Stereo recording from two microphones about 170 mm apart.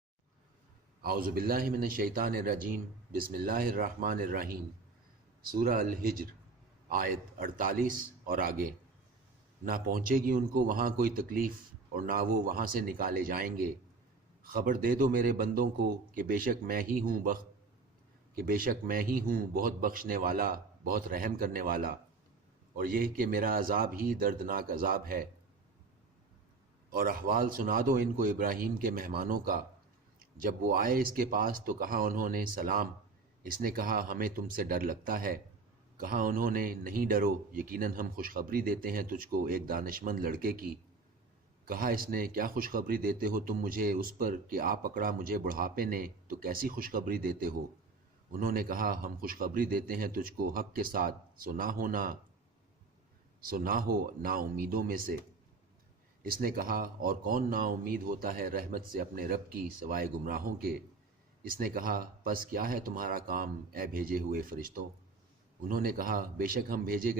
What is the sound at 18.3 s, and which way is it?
A man's voice, 60° right (ahead or behind).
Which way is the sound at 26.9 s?
55° right (ahead or behind).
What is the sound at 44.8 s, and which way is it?
Speech, 55° right (ahead or behind).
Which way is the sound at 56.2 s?
60° right (ahead or behind).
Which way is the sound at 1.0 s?
60° right (ahead or behind).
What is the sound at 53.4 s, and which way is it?
Speech, 55° right (ahead or behind).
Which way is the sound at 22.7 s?
55° right (ahead or behind).